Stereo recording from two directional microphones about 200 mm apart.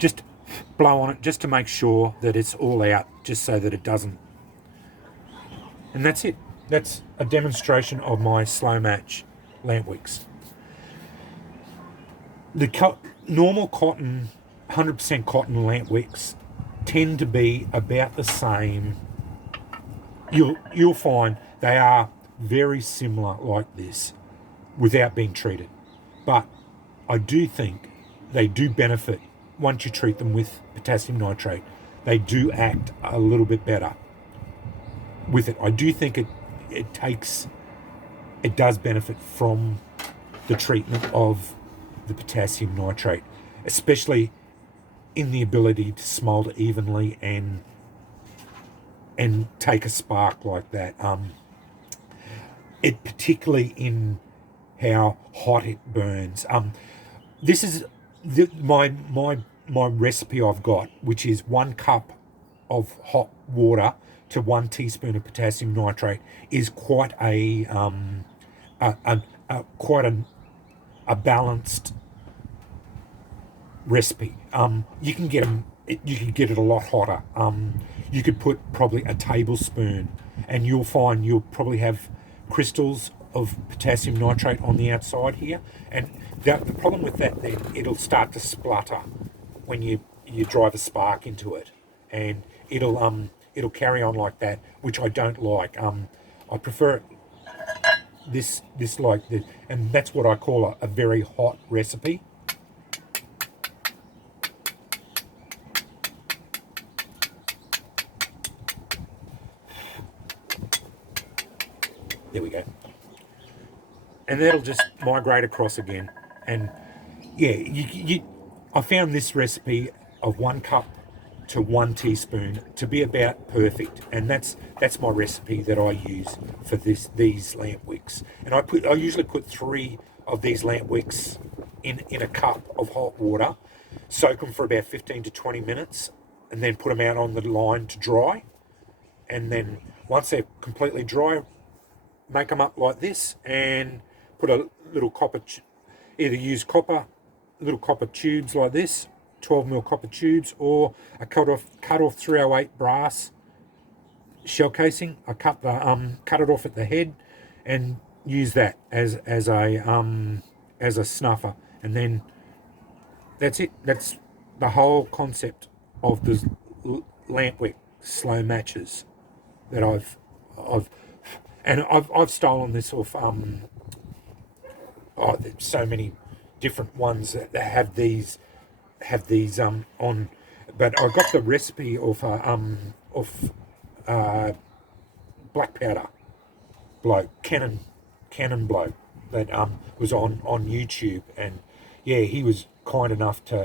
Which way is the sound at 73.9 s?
40° right (ahead or behind).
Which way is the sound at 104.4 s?
10° right (ahead or behind).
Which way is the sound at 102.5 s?
10° right (ahead or behind).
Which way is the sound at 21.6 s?
40° right (ahead or behind).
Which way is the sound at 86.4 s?
40° right (ahead or behind).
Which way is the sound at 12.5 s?
40° right (ahead or behind).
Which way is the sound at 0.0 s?
45° right (ahead or behind).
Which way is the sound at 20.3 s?
35° right (ahead or behind).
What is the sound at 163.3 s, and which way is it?
Speech, 50° right (ahead or behind).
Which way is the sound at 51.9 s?
40° right (ahead or behind).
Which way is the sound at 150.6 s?
45° right (ahead or behind).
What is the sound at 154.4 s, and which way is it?
Speech, 45° right (ahead or behind).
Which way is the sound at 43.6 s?
40° right (ahead or behind).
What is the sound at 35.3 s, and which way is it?
Speech, 40° right (ahead or behind).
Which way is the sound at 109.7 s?
35° right (ahead or behind).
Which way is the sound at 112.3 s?
40° right (ahead or behind).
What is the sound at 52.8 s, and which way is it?
Speech, 40° right (ahead or behind).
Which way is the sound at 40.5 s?
35° right (ahead or behind).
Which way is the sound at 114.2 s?
50° right (ahead or behind).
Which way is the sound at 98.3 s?
45° right (ahead or behind).